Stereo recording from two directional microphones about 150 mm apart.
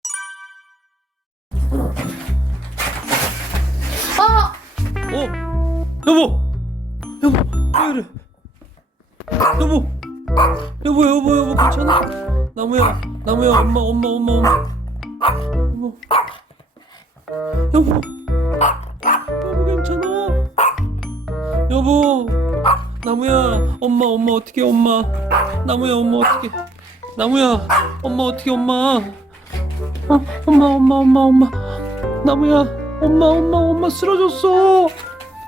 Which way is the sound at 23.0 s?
50° right (ahead or behind).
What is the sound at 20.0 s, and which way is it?
Music, 10° right (ahead or behind).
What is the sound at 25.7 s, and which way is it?
Speech, 40° right (ahead or behind).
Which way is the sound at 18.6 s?
60° left (ahead or behind).